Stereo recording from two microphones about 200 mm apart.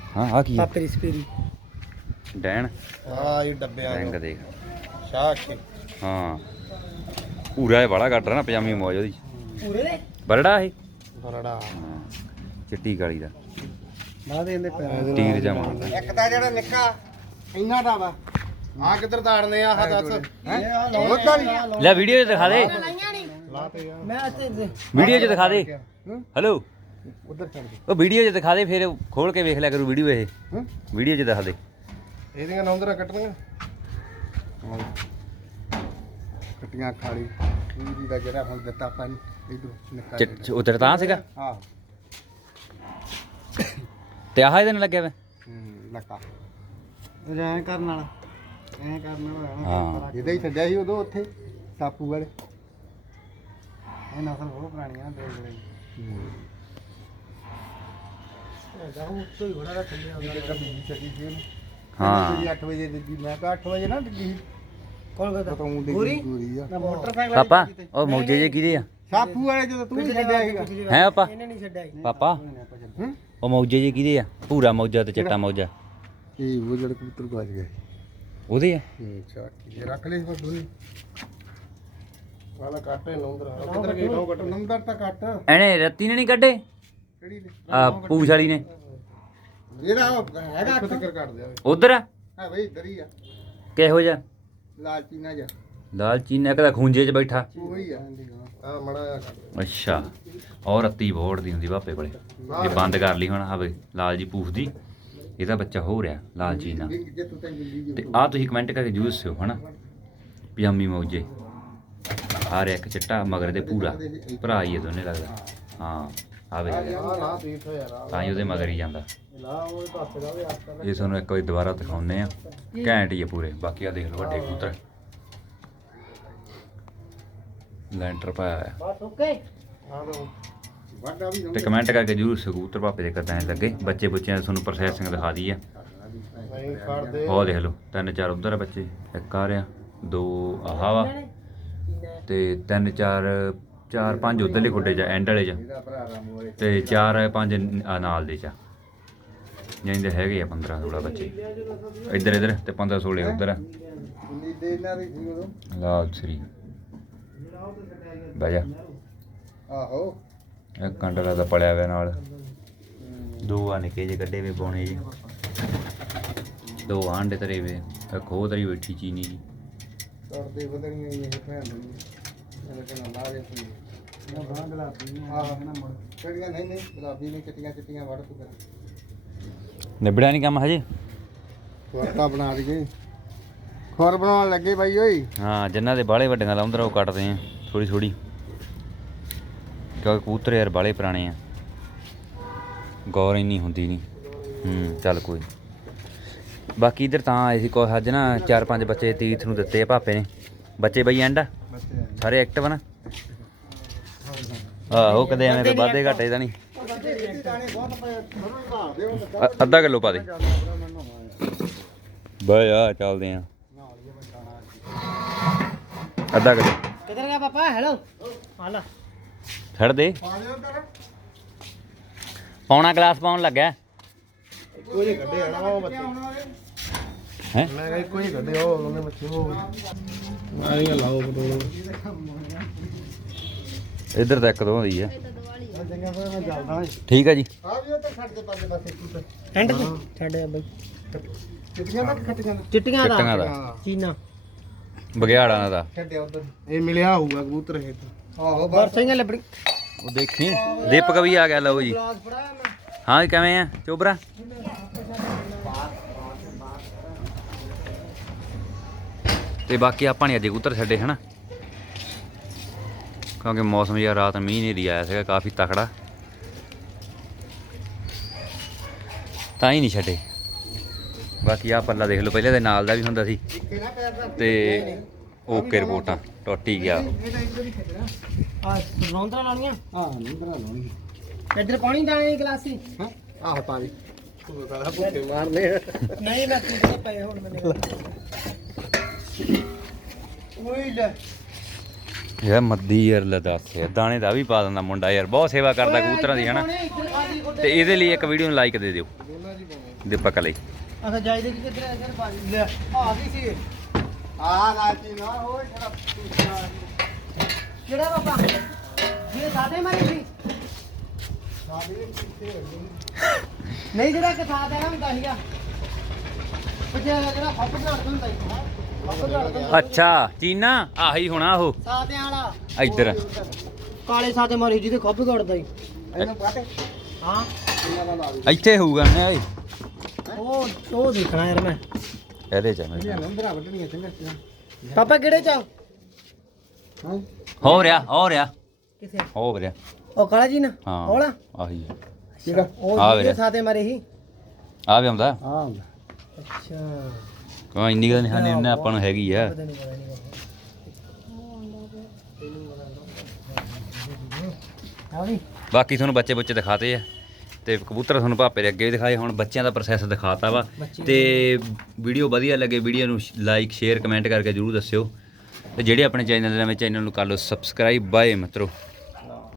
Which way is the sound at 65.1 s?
5° left (ahead or behind).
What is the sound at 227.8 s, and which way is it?
Speech, 35° right (ahead or behind).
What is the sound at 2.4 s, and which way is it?
Speech, 5° right (ahead or behind).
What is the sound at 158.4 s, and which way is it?
Speech, 20° left (ahead or behind).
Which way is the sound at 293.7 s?
15° right (ahead or behind).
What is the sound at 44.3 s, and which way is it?
Speech, 25° right (ahead or behind).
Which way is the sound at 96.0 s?
15° right (ahead or behind).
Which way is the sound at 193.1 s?
25° right (ahead or behind).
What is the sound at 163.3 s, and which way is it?
Speech, centre (ahead or behind).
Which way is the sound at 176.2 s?
30° right (ahead or behind).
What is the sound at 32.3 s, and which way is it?
Speech, 45° right (ahead or behind).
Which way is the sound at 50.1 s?
Centre (ahead or behind).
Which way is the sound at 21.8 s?
5° right (ahead or behind).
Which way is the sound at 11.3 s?
25° right (ahead or behind).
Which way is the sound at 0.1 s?
25° right (ahead or behind).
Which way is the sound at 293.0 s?
40° right (ahead or behind).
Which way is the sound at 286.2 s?
40° right (ahead or behind).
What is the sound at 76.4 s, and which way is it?
Speech, 30° left (ahead or behind).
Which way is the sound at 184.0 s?
25° left (ahead or behind).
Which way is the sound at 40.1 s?
20° right (ahead or behind).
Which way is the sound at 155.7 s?
20° left (ahead or behind).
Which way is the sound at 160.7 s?
20° left (ahead or behind).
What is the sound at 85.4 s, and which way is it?
A man's voice, 15° right (ahead or behind).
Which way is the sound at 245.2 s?
10° right (ahead or behind).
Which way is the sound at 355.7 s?
Centre (ahead or behind).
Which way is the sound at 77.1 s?
15° left (ahead or behind).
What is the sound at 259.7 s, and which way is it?
Speech, centre (ahead or behind).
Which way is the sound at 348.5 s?
15° left (ahead or behind).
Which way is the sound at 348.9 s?
5° right (ahead or behind).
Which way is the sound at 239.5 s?
35° left (ahead or behind).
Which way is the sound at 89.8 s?
30° left (ahead or behind).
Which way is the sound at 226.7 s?
60° right (ahead or behind).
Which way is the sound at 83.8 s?
25° left (ahead or behind).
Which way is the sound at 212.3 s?
30° right (ahead or behind).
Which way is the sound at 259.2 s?
45° left (ahead or behind).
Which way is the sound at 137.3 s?
5° right (ahead or behind).